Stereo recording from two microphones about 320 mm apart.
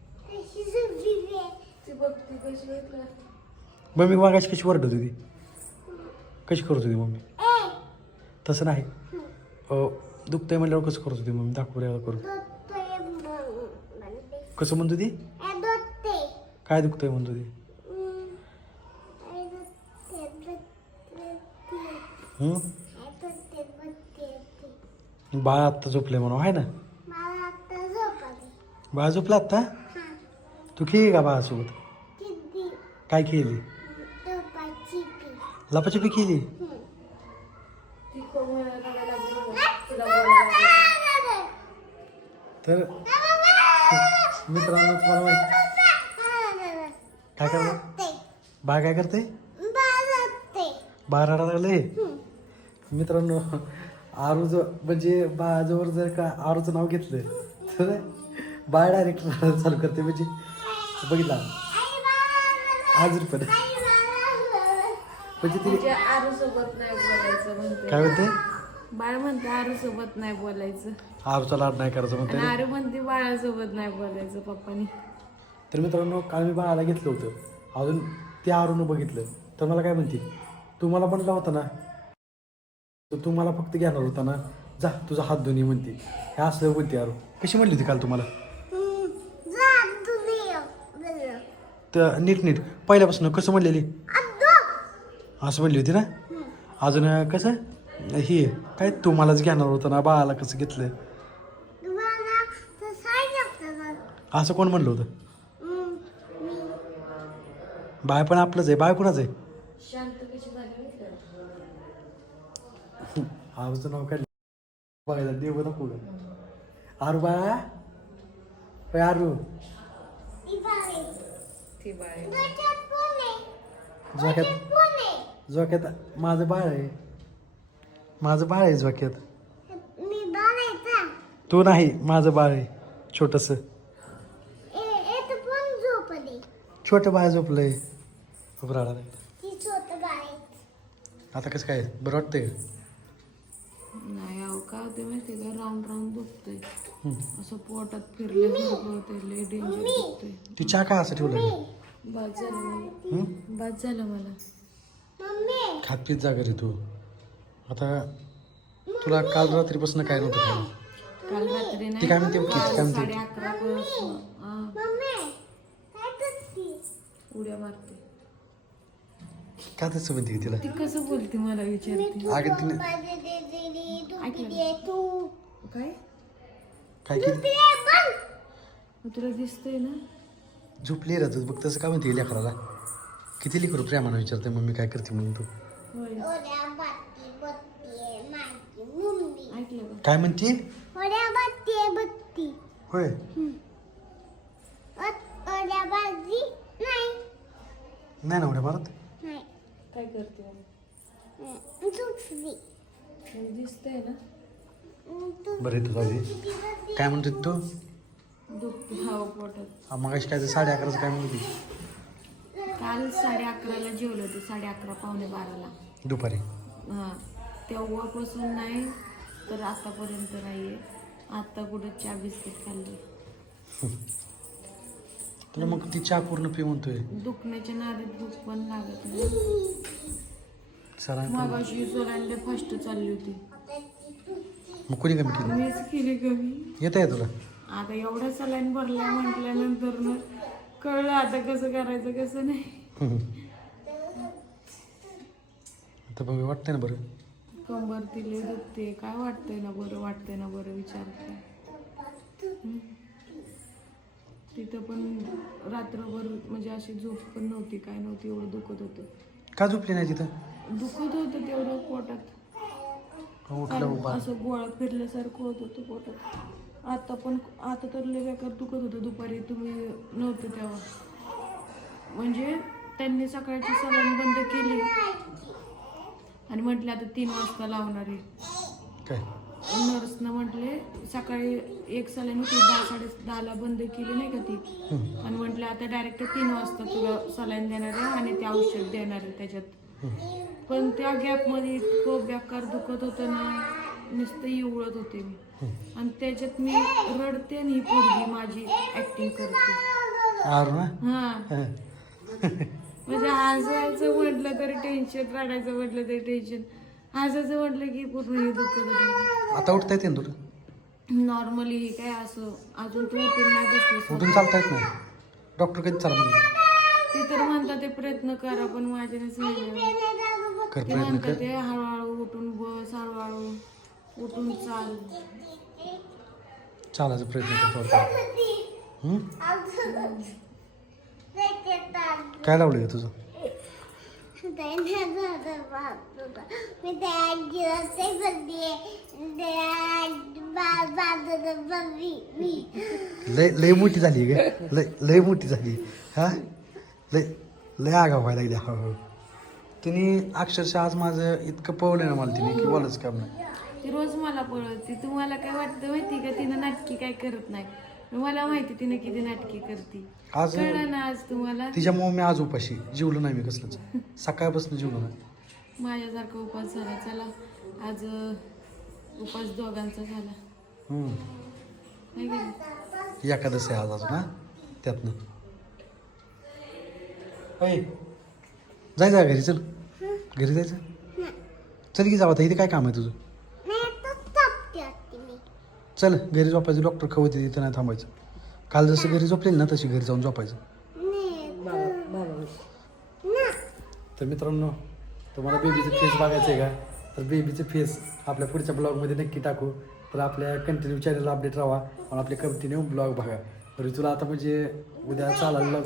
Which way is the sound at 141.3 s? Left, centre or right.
Centre.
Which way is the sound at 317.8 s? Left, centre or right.
Centre.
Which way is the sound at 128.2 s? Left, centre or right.
Centre.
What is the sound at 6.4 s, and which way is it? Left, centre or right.
A man's voice, centre.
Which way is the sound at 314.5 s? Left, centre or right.
Right.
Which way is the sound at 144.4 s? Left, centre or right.
Centre.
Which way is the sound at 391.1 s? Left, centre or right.
Centre.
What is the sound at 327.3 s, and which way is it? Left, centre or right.
Child singing, right.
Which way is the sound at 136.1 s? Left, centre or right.
Centre.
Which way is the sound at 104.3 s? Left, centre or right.
Centre.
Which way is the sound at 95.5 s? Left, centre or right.
Centre.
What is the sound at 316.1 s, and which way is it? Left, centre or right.
A child's voice, right.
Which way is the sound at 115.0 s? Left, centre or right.
Centre.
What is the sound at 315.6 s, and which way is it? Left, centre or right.
A man's voice, centre.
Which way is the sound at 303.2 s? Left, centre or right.
Centre.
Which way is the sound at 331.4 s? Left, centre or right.
Right.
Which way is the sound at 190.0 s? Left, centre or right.
Centre.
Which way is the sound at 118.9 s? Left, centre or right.
Centre.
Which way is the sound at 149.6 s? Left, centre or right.
Centre.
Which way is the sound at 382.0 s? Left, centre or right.
Centre.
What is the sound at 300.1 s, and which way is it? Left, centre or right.
Cat, centre.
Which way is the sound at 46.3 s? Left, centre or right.
Centre.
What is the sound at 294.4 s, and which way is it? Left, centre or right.
Speech, centre.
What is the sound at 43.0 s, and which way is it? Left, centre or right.
Crying, centre.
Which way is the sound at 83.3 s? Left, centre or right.
Centre.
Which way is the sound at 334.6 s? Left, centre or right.
Centre.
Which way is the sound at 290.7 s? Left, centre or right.
Centre.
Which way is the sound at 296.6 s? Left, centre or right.
Right.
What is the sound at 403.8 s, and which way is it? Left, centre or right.
A man's voice, centre.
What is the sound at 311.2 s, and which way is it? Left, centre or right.
A woman's voice, centre.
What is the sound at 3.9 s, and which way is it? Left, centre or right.
A man's voice, centre.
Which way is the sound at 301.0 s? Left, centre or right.
Centre.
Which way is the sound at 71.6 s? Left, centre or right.
Centre.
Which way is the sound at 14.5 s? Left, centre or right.
Centre.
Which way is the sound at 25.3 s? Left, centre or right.
Centre.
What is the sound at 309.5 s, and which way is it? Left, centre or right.
Speech, centre.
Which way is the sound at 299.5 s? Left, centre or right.
Right.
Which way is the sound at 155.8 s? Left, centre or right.
Centre.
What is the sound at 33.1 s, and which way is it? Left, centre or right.
A man's voice, centre.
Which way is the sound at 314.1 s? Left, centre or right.
Centre.